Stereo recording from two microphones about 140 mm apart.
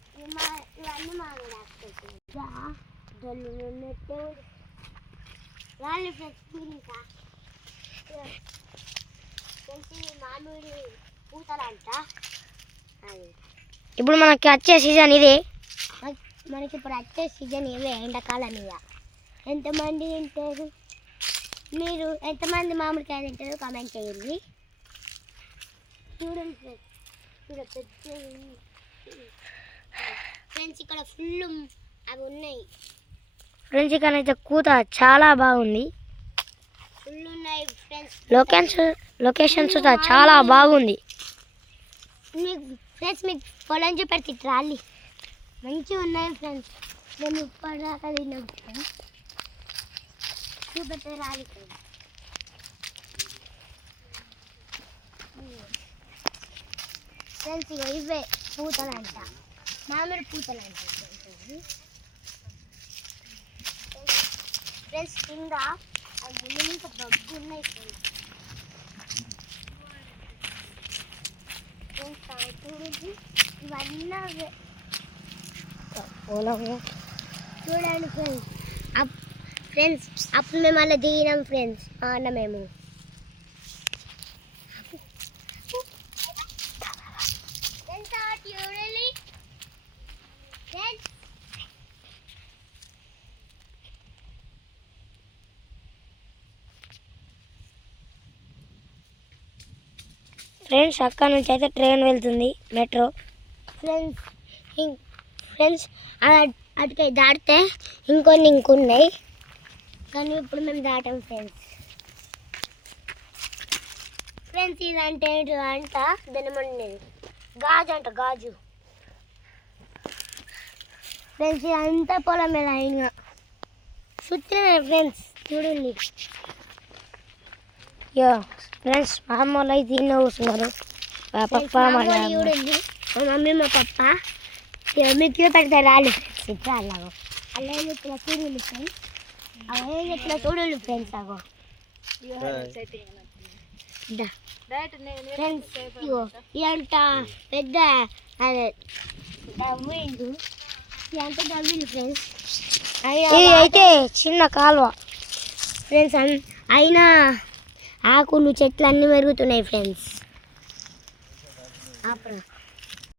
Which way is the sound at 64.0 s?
20° right (ahead or behind).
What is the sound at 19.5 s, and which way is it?
Speech, 5° left (ahead or behind).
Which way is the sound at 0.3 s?
20° right (ahead or behind).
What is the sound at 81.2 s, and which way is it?
Speech, 90° right.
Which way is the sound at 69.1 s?
25° right (ahead or behind).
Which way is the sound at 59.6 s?
40° right (ahead or behind).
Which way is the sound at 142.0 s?
25° right (ahead or behind).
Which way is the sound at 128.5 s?
5° left (ahead or behind).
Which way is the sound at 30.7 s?
60° left (ahead or behind).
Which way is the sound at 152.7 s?
45° left (ahead or behind).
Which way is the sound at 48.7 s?
10° right (ahead or behind).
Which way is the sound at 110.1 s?
40° left (ahead or behind).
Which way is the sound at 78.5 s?
65° left (ahead or behind).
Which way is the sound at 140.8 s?
Centre (ahead or behind).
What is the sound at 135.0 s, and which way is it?
Speech, 90° left.